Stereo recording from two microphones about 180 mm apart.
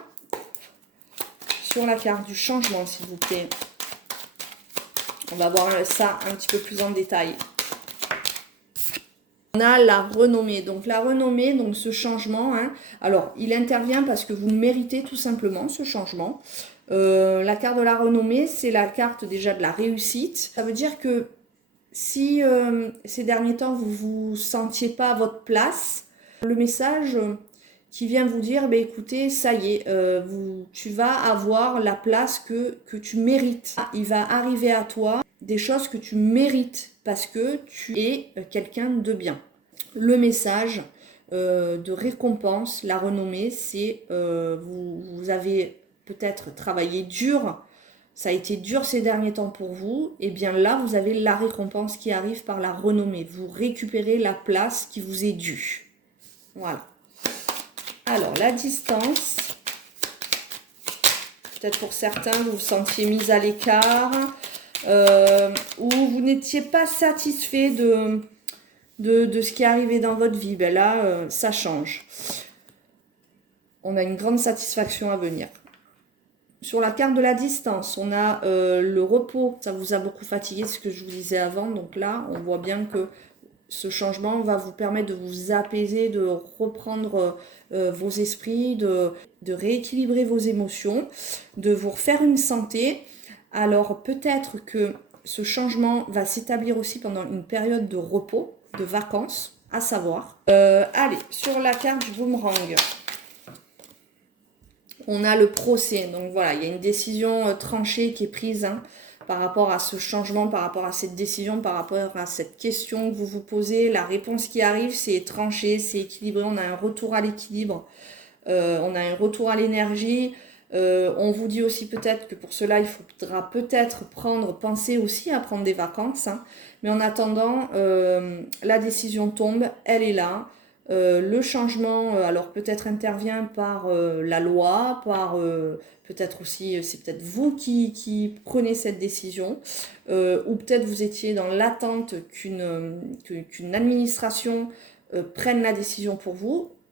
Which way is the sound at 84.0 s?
40° right (ahead or behind).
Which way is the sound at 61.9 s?
45° right (ahead or behind).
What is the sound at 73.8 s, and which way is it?
Speech, 45° right (ahead or behind).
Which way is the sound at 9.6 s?
50° right (ahead or behind).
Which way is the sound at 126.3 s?
45° right (ahead or behind).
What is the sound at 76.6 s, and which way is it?
Speech, 40° right (ahead or behind).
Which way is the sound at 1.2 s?
35° right (ahead or behind).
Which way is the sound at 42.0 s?
40° right (ahead or behind).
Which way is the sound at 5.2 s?
40° right (ahead or behind).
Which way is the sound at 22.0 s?
40° right (ahead or behind).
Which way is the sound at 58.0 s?
45° right (ahead or behind).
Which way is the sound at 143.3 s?
40° right (ahead or behind).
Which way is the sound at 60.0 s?
40° right (ahead or behind).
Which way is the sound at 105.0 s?
50° right (ahead or behind).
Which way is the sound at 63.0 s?
45° right (ahead or behind).